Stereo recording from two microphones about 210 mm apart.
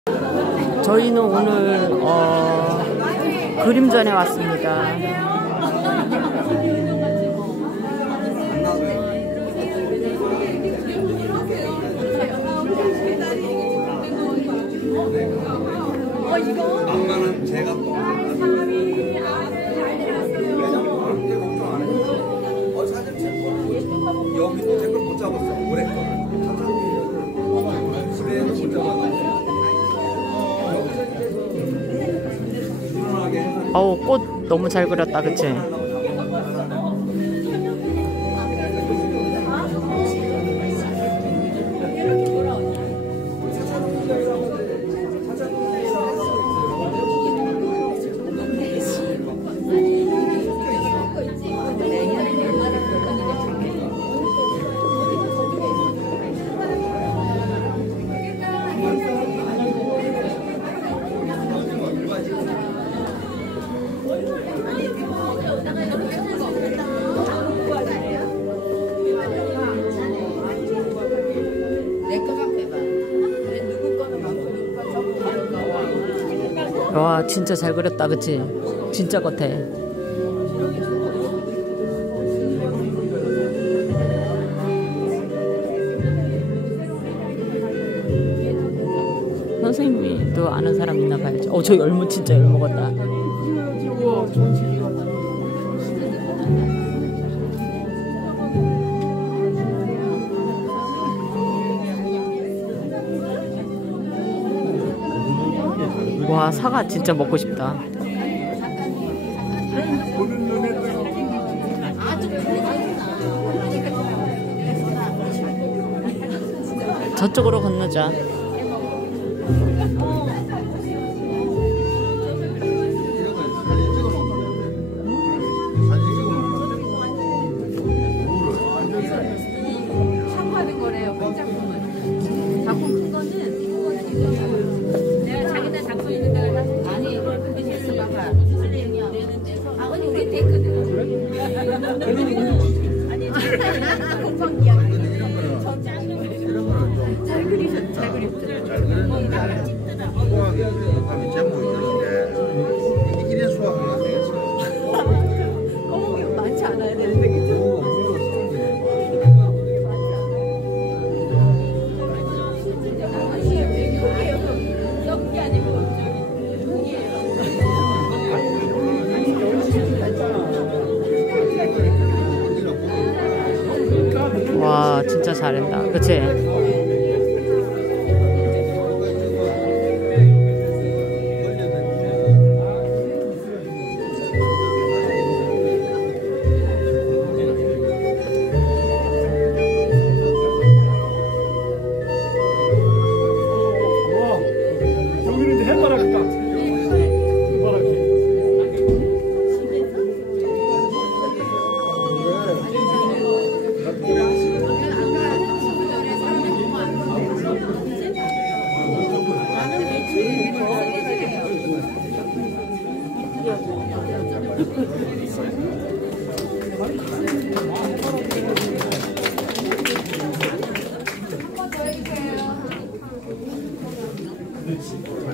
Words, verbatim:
저희는 오늘 어, 그림전에 왔습니다. 어, 이거? 낭만은 제가 또. 어, 사진 제 거. 여기도 제 걸 못 잡았어. 올해 거를. 집에는 못 잡았는데. 어우, 꽃 너무 잘 그렸다, 그치? 와, 진짜 잘 그렸다, 그치? 진짜 같아. 선생님이 또 아는 사람 있나 봐야지. 어, 저 열무 진짜 열무 같다. 와, 사과 진짜 먹고 싶다. 저쪽으로 건너자. 잘 그리셨죠? 잘 그렸죠? 잘 그렸는데 수학이 하면 제목이 있는데 이게 이래 수학은 안 되겠어요. 거목이 많지 않아야 되는데, 그죠? 썩기 아니고 와, 진짜 잘한다, 그치?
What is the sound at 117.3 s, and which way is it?
Speech, 25° right (ahead or behind).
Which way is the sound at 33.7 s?
Centre (ahead or behind).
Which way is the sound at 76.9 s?
10° left (ahead or behind).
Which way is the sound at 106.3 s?
5° left (ahead or behind).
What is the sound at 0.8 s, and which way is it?
A man's voice, 20° right (ahead or behind).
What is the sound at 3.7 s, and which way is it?
Speech, 10° right (ahead or behind).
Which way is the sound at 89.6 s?
20° left (ahead or behind).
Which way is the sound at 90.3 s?
20° left (ahead or behind).